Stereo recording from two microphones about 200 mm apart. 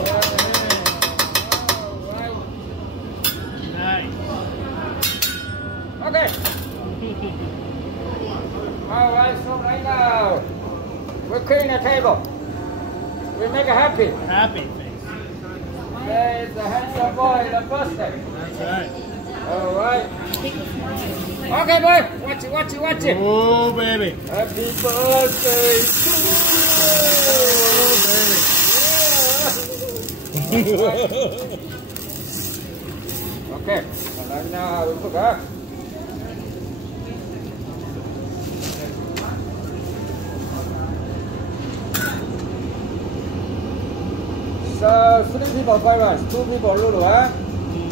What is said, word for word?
Nice. Okay. All right, so right now we're cleaning the table. We make it happy. Happy face. There's the handsome boy, the birthday. That's right. All right. Okay, boy. Watch it, watch it, watch it. Oh, baby. Happy birthday to you. Oh, baby. Yeah. Okay. And now we put that. So, three people fried rice, two people noodle, eh?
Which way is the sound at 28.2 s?
10° right (ahead or behind).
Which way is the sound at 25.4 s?
10° right (ahead or behind).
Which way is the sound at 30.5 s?
25° left (ahead or behind).